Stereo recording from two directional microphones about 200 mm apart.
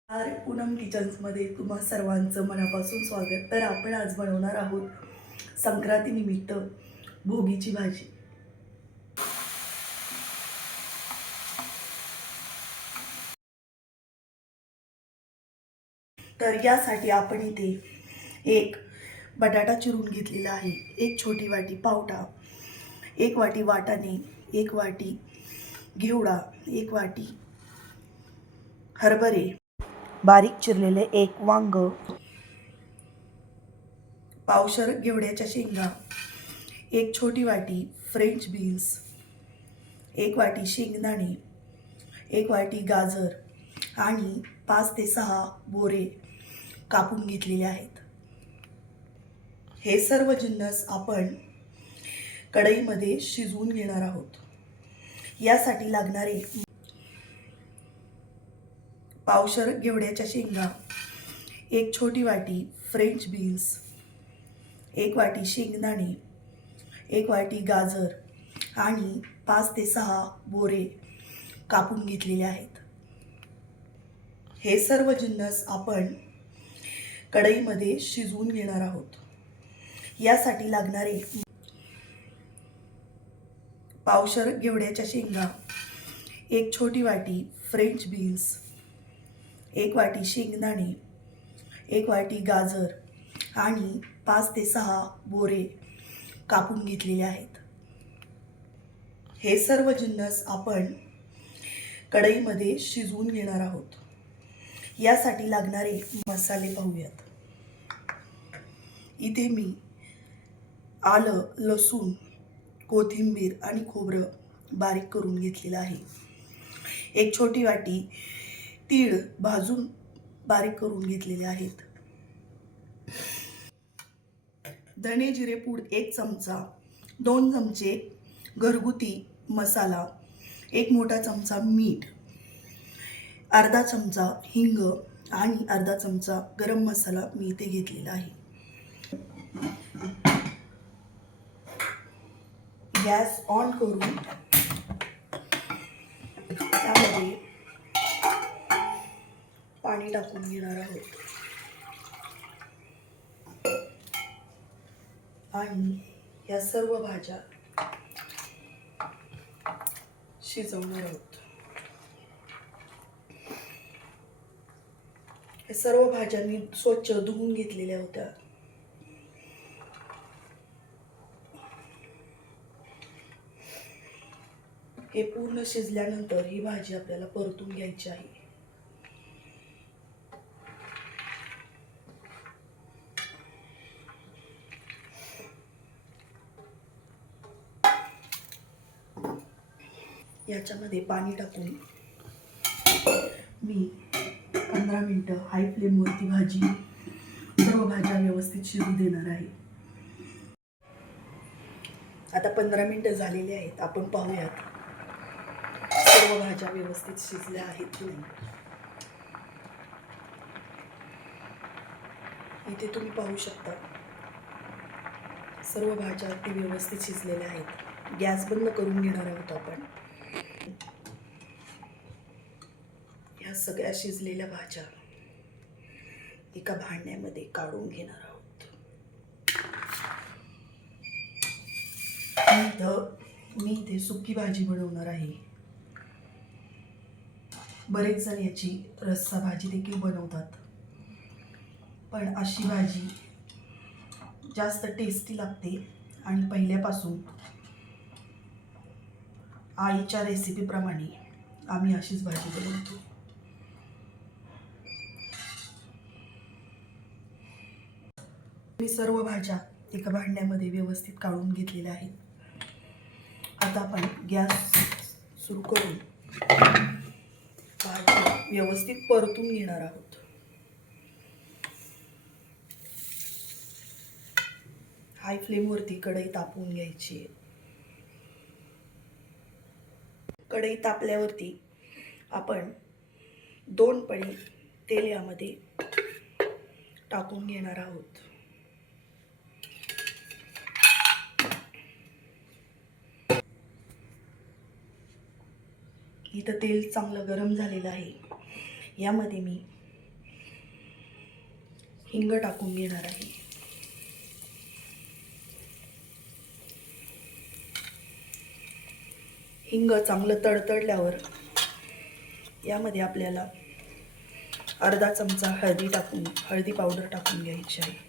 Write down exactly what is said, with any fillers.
पूनम किचन्समध्ये तुम्हा सर्वांचं मनापासून स्वागत। तर आपण आज बनवणार आहोत संक्रांतीनिमित्त भोगीची भाजी। तर यासाठी आपण इथे एक बटाटा चिरून घेतलेला आहे, एक छोटी वाटी पावटा, एक वाटी वाटाणे, एक वाटी घेवडा, एक वाटी हरभरे, बारीक चिरलेले एक वांग, पावशर घेवड्याच्या शेंगा, एक छोटी वाटी फ्रेंच बीन्स, एक वाटी शेंगदाणे, एक वाटी गाजर आणि पाच ते सहा बोरे कापून घेतलेले आहेत। हे सर्व जिन्नस आपण कढईमध्ये शिजवून घेणार आहोत। यासाठी लागणारे पावशर घेवड्याच्या शेंगा, एक छोटी वाटी फ्रेंच बीन्स, एक वाटी शेंगदाणे, एक वाटी गाजर आणि पाच ते सहा बोरे कापून घेतलेले आहेत। हे सर्व जिन्नस आपण कढईमध्ये शिजवून घेणार आहोत। यासाठी लागणारे पावशर घेवड्याच्या शेंगा, एक छोटी वाटी फ्रेंच बीन्स, एक वाटी शेंगदाणे, एक वाटी गाजर आणि पाच ते सहा बोरे कापून घेतलेले आहेत। हे सर्व जिन्नस आपण कढईमध्ये शिजवून घेणार आहोत। यासाठी लागणारे मसाले पाहूयात। इथे मी आलं, लसूण, कोथिंबीर आणि खोबरं बारीक करून घेतलेलं आहे। एक छोटी वाटी तीळ भाजून बारीक करून घेतलेले आहेत। धने जिरे पूड एक चमचा, दोन चमचे घरगुती मसाला, एक मोठा चमचा मीठ, अर्धा चमचा हिंग आणि अर्धा चमचा गरम मसाला मी इथे घेतलेला आहे। गॅस ऑन करून त्यामध्ये पाणी टाकून घेणार आहोत आणि या सर्व भाज्या शिजवणार आहोत। हे सर्व भाज्या मी स्वच्छ धुवून घेतलेल्या होत्या. हे पूर्ण शिजल्यानंतर ही भाजी आपल्याला परतून घ्यायची आहे. याच्यामध्ये पाणी टाकून मी पंधरा मिनिटं हाय फ्लेमवरती भाजी सर्व भाज्या व्यवस्थित शिजू देणार आहे. आता पंधरा मिनिटं झालेली आहेत. आपण पाहूयात सर्व भाज्या व्यवस्थित शिजल्या आहेत की नाही. इथे तुम्ही पाहू शकता सर्व भाज्या अगदी व्यवस्थित शिजलेल्या आहेत. गॅस बंद करून घेणार आहोत आपण. ह्या सगळ्या शिजलेल्या भाज्या एका भांड्यामध्ये काढून घेणार आहोत. इथं मी इथे सुकी भाजी बनवणार आहे. बरेच जण याची रस्सा भाजी देखील बनवतात, पण अशी भाजी जास्त टेस्टी लागते आणि पहिल्यापासून आईच्या रेसिपीप्रमाणे आम्ही अशीच भाजी बनवतो. मी सर्व भाज्या एका भांड्यामध्ये व्यवस्थित काढून घेतलेल्या आहेत. आता आपण गॅस सुरू करून भाजी व्यवस्थित परतून घेणार आहोत. हाय फ्लेमवरती कढई तापवून घ्यायची आहे. कढई तापल्यावरती आपण दोन पळी तेल यामध्ये टाकून घेणार आहोत. इथं तेल चांगलं गरम झालेलं आहे. यामध्ये मी हिंग टाकून घेणार आहे. हिंग चांगलं तडतडल्यावर यामध्ये आपल्याला अर्धा चमचा हळदी टाकून हळदी पावडर टाकून घ्यायची आहे.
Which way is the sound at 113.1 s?
65° left (ahead or behind).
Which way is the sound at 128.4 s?
60° left (ahead or behind).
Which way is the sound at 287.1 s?
50° left (ahead or behind).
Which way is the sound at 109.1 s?
65° left (ahead or behind).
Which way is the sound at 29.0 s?
70° left (ahead or behind).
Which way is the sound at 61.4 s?
65° left (ahead or behind).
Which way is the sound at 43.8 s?
60° left (ahead or behind).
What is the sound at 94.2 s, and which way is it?
A woman's voice, 60° left (ahead or behind).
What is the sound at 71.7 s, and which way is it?
A woman's voice, 60° left (ahead or behind).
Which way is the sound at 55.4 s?
55° left (ahead or behind).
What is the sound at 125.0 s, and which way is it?
A woman's voice, 60° left (ahead or behind).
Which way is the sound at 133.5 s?
60° left (ahead or behind).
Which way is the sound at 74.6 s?
60° left (ahead or behind).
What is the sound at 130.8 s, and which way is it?
A woman's voice, 65° left (ahead or behind).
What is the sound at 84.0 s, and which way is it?
A woman's voice, 65° left (ahead or behind).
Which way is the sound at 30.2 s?
10° right (ahead or behind).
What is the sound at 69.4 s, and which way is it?
A woman's voice, 60° left (ahead or behind).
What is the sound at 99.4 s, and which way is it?
A woman's voice, 60° left (ahead or behind).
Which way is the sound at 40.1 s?
60° left (ahead or behind).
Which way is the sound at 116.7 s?
65° left (ahead or behind).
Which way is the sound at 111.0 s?
65° left (ahead or behind).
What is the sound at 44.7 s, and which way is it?
A woman's voice, 60° left (ahead or behind).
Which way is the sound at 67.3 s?
60° left (ahead or behind).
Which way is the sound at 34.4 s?
65° left (ahead or behind).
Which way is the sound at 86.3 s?
65° left (ahead or behind).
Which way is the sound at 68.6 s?
60° left (ahead or behind).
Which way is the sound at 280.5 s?
35° left (ahead or behind).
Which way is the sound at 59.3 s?
65° left (ahead or behind).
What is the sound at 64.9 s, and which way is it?
A woman's voice, 60° left (ahead or behind).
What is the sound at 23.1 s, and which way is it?
A woman's voice, 70° left (ahead or behind).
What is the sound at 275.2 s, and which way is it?
Speech, 40° left (ahead or behind).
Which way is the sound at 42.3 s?
60° left (ahead or behind).